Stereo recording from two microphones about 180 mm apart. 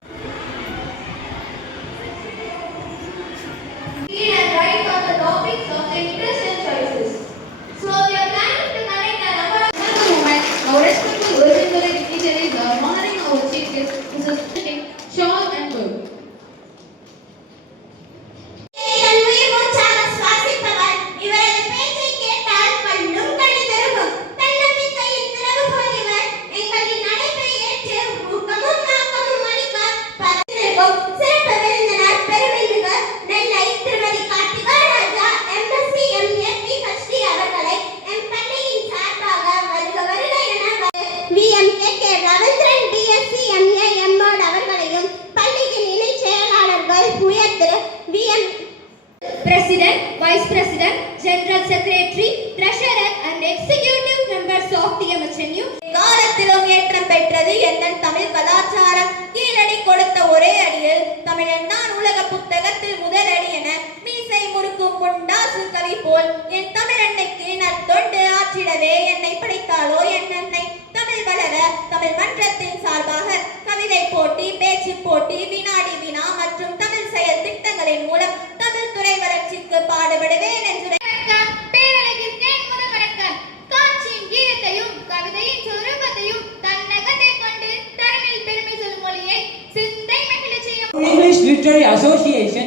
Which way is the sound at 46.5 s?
50° left (ahead or behind).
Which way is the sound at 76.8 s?
70° right (ahead or behind).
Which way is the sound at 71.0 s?
70° right (ahead or behind).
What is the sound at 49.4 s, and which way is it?
A woman's voice, 60° right (ahead or behind).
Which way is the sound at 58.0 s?
70° right (ahead or behind).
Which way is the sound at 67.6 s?
70° right (ahead or behind).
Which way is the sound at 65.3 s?
70° right (ahead or behind).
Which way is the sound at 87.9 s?
80° right.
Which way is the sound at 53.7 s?
65° right (ahead or behind).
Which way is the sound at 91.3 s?
65° right (ahead or behind).